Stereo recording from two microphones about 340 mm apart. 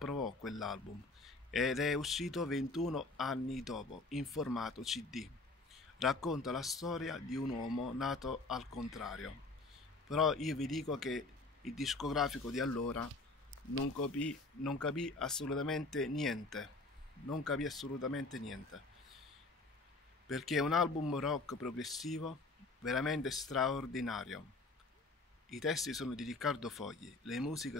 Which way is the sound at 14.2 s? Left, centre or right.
Centre.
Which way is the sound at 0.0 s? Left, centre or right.
Centre.